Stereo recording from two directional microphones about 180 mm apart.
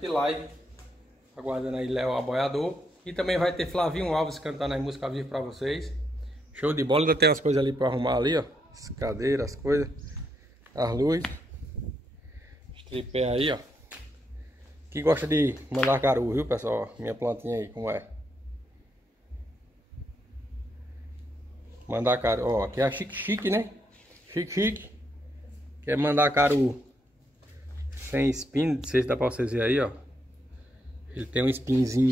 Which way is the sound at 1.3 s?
5° right (ahead or behind).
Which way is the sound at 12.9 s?
35° right (ahead or behind).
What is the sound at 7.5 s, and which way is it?
A man's voice, 25° right (ahead or behind).